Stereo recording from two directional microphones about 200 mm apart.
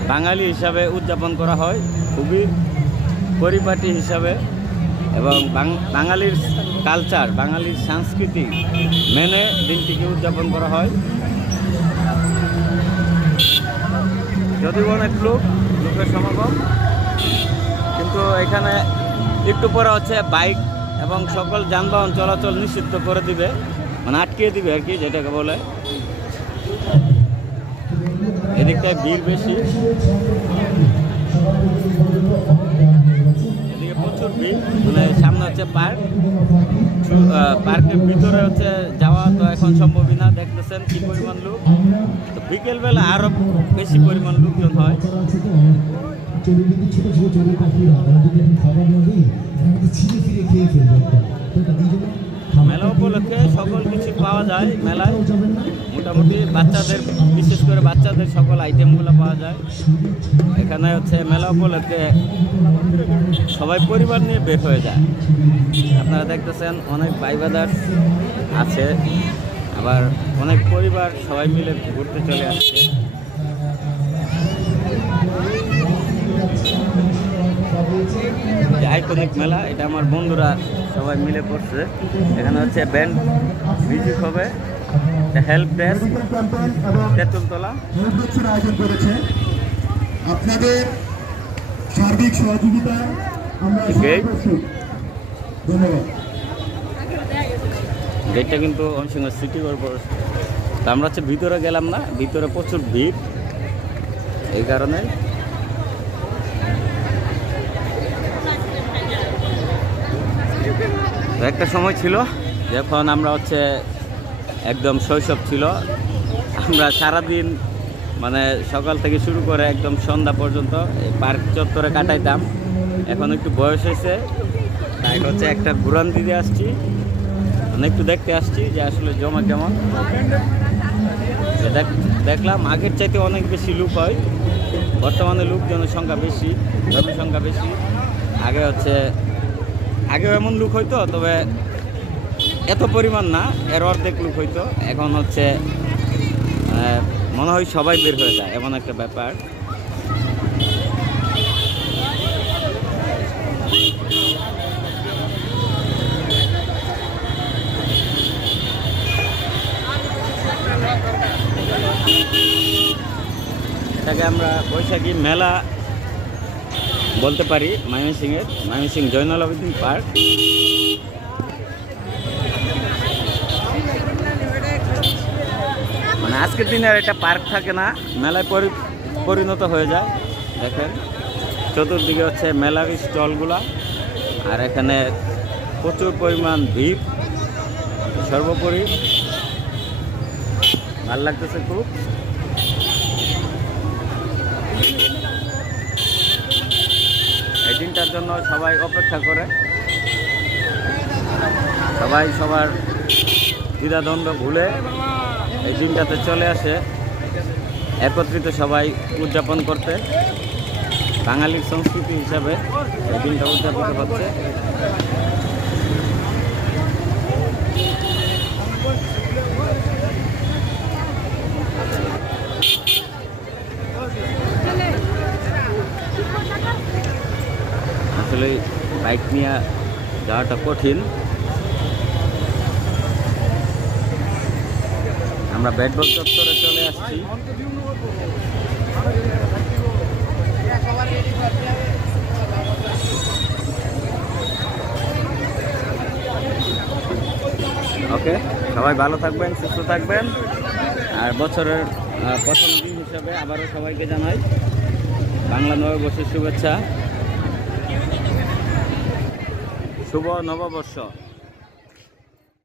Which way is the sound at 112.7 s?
25° right (ahead or behind).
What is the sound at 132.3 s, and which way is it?
Speech, 25° right (ahead or behind).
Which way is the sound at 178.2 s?
25° right (ahead or behind).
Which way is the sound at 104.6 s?
25° right (ahead or behind).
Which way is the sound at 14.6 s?
5° right (ahead or behind).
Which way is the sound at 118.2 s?
30° right (ahead or behind).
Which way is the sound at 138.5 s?
35° right (ahead or behind).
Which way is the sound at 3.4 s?
25° right (ahead or behind).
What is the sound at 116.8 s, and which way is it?
A man's voice, 20° right (ahead or behind).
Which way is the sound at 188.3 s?
30° right (ahead or behind).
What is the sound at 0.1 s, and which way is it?
Speech, 25° right (ahead or behind).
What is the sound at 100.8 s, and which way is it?
A man's voice, 30° right (ahead or behind).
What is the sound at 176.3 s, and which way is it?
Speech, centre (ahead or behind).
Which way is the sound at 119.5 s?
25° right (ahead or behind).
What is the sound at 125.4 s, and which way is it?
Speech, 40° right (ahead or behind).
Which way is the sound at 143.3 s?
30° right (ahead or behind).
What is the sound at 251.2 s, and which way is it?
Speech, 20° right (ahead or behind).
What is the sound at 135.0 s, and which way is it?
Speech, 30° right (ahead or behind).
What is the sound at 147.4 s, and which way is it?
Speech, 30° right (ahead or behind).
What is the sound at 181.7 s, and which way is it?
Speech, 25° right (ahead or behind).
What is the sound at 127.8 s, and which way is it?
Speech, 30° right (ahead or behind).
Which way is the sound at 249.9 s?
5° right (ahead or behind).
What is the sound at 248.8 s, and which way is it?
Speech, 15° left (ahead or behind).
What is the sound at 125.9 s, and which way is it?
Speech, 25° right (ahead or behind).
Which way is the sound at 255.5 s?
30° right (ahead or behind).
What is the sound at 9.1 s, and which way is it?
Speech, 25° right (ahead or behind).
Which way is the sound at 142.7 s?
35° right (ahead or behind).